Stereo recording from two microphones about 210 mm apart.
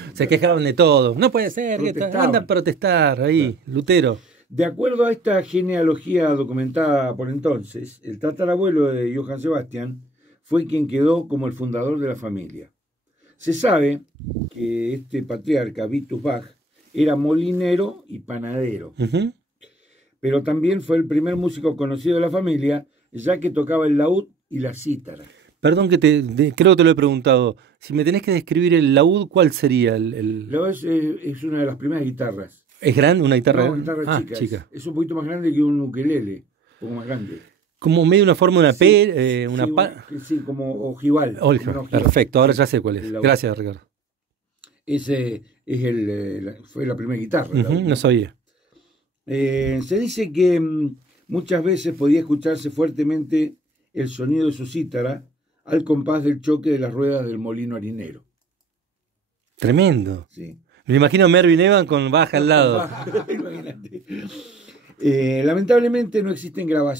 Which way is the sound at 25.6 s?
55° right (ahead or behind).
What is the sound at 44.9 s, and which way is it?
Speech, 5° right (ahead or behind).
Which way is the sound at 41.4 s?
50° right (ahead or behind).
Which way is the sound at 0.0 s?
55° right (ahead or behind).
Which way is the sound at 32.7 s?
50° right (ahead or behind).